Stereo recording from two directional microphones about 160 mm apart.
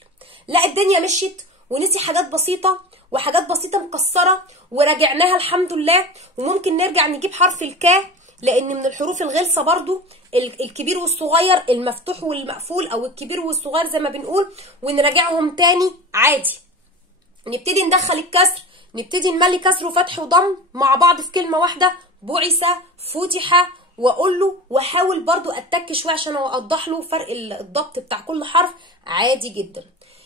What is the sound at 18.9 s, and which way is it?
A woman's voice, 30° right (ahead or behind).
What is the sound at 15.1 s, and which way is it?
A woman's voice, 30° right (ahead or behind).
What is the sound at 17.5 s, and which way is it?
A woman's voice, 40° right (ahead or behind).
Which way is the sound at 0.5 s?
40° right (ahead or behind).